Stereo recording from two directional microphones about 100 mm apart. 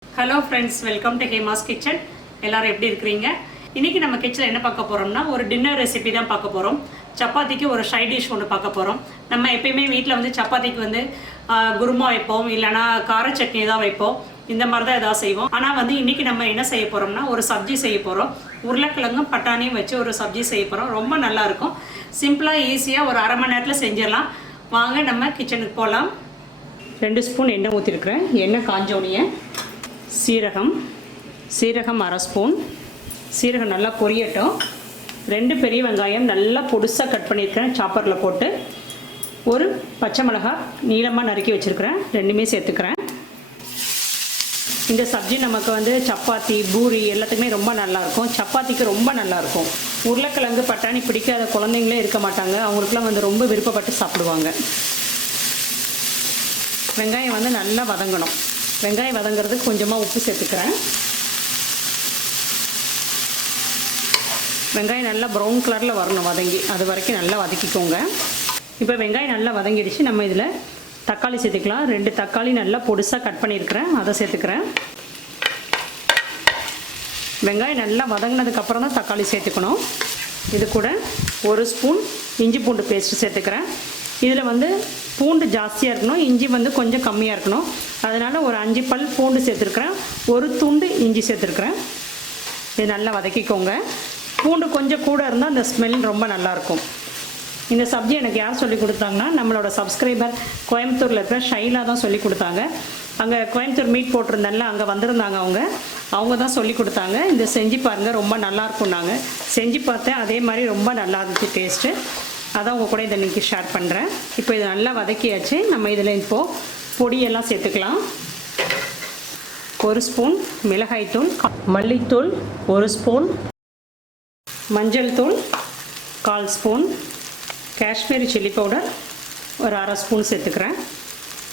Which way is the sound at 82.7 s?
40° right (ahead or behind).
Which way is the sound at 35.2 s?
55° left (ahead or behind).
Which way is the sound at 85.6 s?
50° right (ahead or behind).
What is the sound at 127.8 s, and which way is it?
Speech, 55° right (ahead or behind).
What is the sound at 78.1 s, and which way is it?
Speech, 45° right (ahead or behind).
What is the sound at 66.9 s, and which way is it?
Speech, 55° right (ahead or behind).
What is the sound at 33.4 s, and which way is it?
A woman's voice, 70° left (ahead or behind).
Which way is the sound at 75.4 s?
5° left (ahead or behind).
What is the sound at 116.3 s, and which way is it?
Speech, 60° right (ahead or behind).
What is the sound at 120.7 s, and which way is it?
Speech, 55° right (ahead or behind).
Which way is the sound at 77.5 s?
40° right (ahead or behind).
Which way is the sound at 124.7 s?
45° right (ahead or behind).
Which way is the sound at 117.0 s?
40° right (ahead or behind).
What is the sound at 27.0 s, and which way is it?
A woman's voice, 60° left (ahead or behind).